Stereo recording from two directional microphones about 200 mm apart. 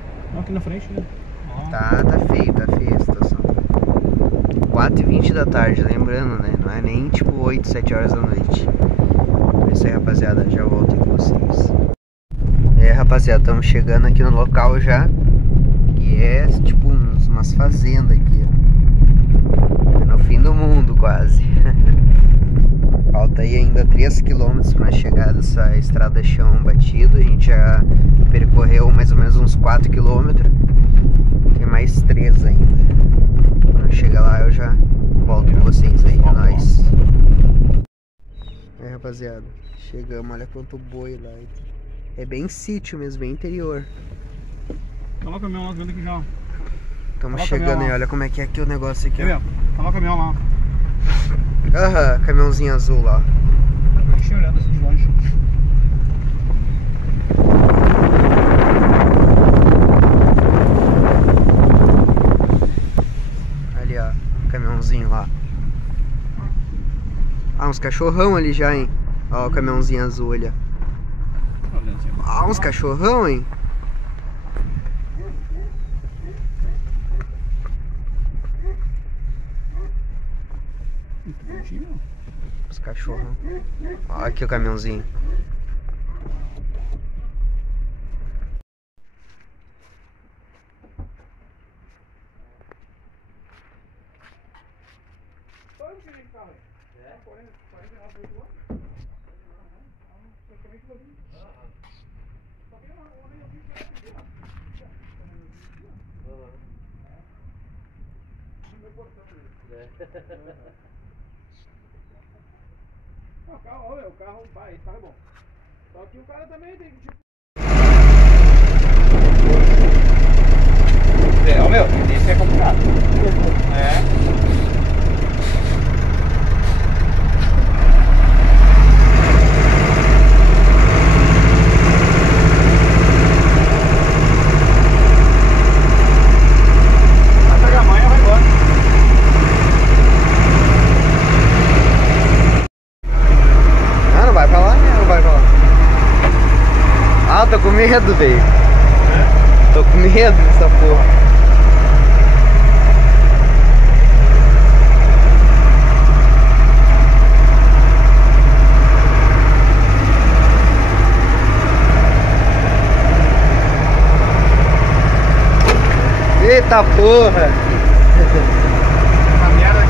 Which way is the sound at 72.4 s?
15° left (ahead or behind).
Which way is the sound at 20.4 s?
5° right (ahead or behind).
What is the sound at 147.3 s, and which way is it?
Vehicle, 15° right (ahead or behind).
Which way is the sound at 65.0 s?
15° left (ahead or behind).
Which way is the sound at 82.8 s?
5° right (ahead or behind).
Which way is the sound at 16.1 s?
Centre (ahead or behind).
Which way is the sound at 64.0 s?
5° left (ahead or behind).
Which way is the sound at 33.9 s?
5° right (ahead or behind).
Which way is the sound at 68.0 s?
20° left (ahead or behind).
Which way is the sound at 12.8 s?
5° left (ahead or behind).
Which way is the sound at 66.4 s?
15° right (ahead or behind).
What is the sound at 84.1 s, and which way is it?
Speech, 15° right (ahead or behind).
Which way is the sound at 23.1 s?
5° right (ahead or behind).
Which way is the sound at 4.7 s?
5° right (ahead or behind).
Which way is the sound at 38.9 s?
20° left (ahead or behind).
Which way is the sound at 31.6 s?
5° right (ahead or behind).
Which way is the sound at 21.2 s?
5° right (ahead or behind).